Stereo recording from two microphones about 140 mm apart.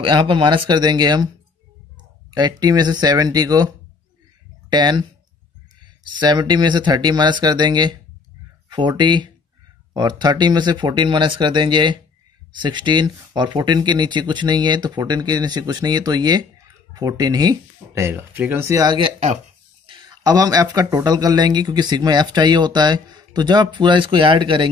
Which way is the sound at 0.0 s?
35° right (ahead or behind).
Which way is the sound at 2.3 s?
30° right (ahead or behind).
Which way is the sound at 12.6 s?
35° right (ahead or behind).